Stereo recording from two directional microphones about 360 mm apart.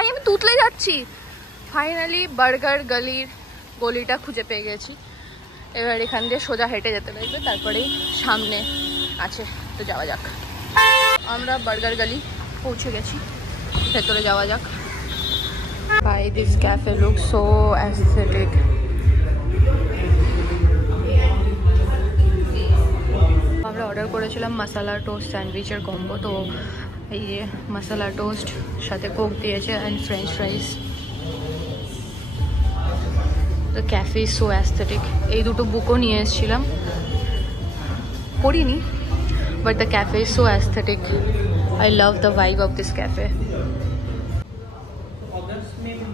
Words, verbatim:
আমি তুতলে যাচ্ছি। Finally burger গলির গলিটা খুঁজে পেয়ে গেছি। এবার এখান দিয়ে সোজা হেঁটে যেতে লাগবে, তারপরেই সামনে আছে, তো যাওয়া যাক। আমরা বার্গার গলি পৌঁছে গেছি, ভেতরে যাওয়া যাক। By this cafe looks so aesthetic. আমরা অর্ডার করেছিলাম মশলা টোস্ট স্যান্ডউইচের কম্বো, তো এই যে মশলা টোস্ট সাথে কোক দিয়েছে and French fries. The cafe is so aesthetic. এই দুটো বুকও নিয়ে এসেছিলাম, পড়িনি, but the cafe is so aesthetic. I love the vibe of this cafe.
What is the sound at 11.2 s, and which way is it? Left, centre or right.
Speech, centre.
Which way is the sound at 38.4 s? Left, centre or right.
Centre.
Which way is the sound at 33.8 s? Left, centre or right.
Centre.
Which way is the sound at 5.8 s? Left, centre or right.
Centre.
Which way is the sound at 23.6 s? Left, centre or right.
Centre.